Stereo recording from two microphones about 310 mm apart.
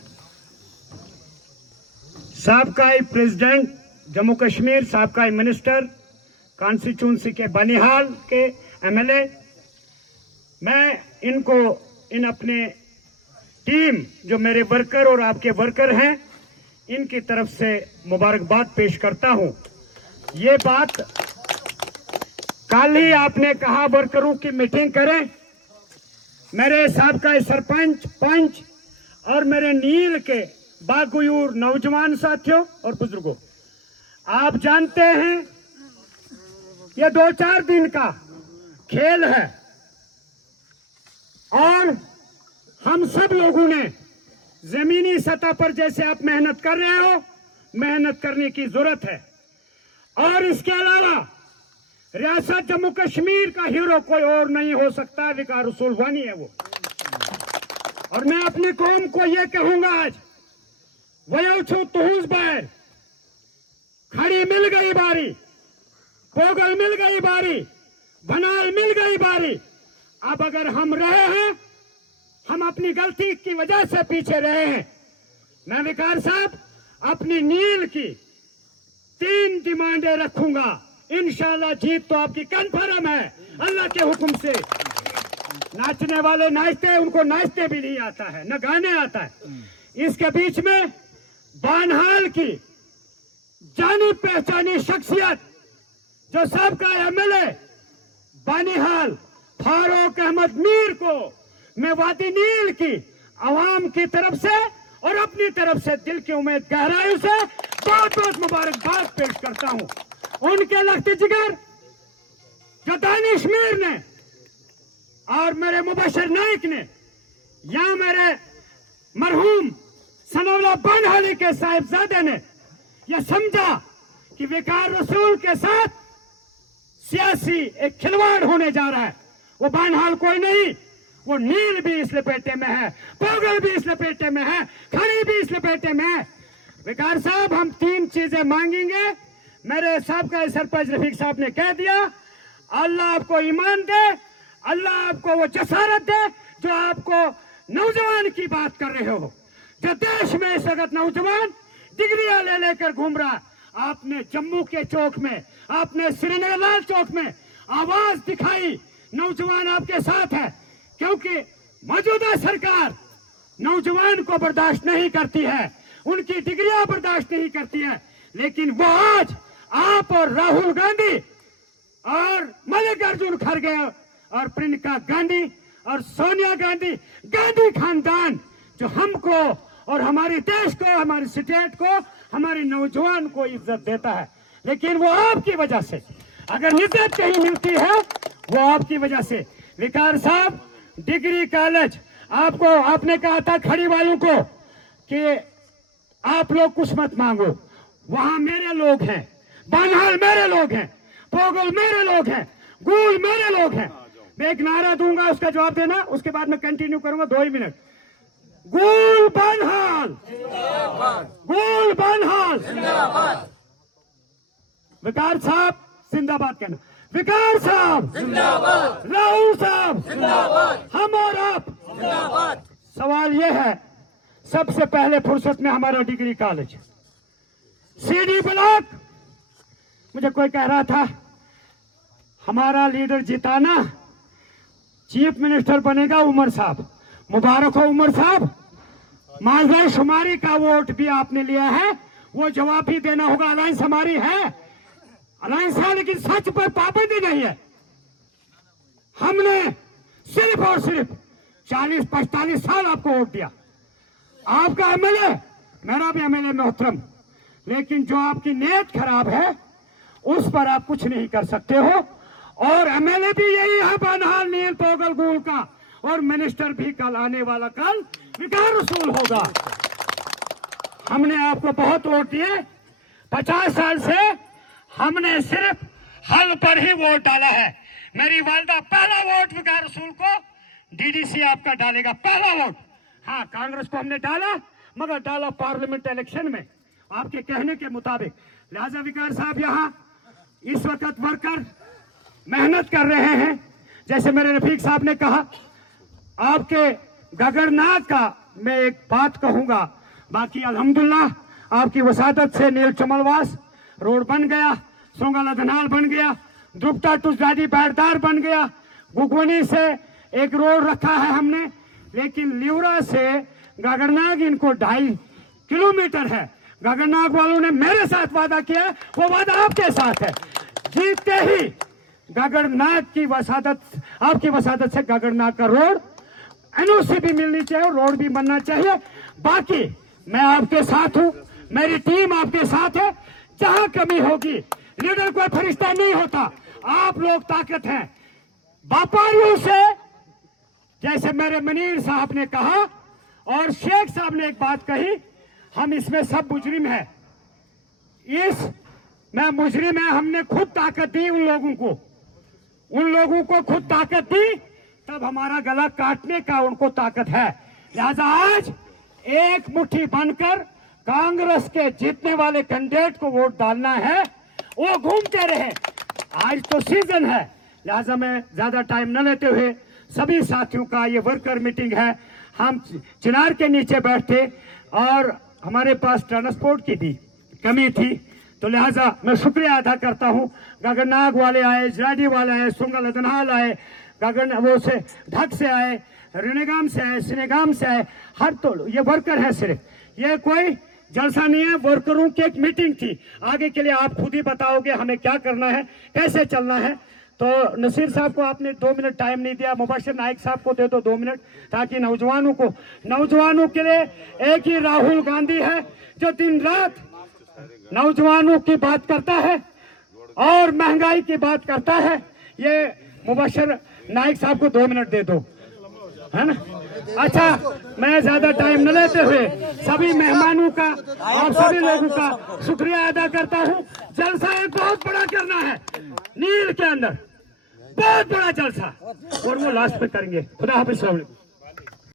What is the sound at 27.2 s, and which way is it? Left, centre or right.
A man's voice, right.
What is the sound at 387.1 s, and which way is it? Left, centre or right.
A man's voice, centre.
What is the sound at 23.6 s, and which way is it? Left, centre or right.
A man's voice, right.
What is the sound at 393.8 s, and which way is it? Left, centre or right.
Speech, centre.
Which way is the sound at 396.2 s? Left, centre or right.
Centre.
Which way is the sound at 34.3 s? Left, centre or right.
Right.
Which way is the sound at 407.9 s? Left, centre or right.
Centre.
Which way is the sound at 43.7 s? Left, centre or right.
Right.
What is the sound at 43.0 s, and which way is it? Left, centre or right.
A man's voice, right.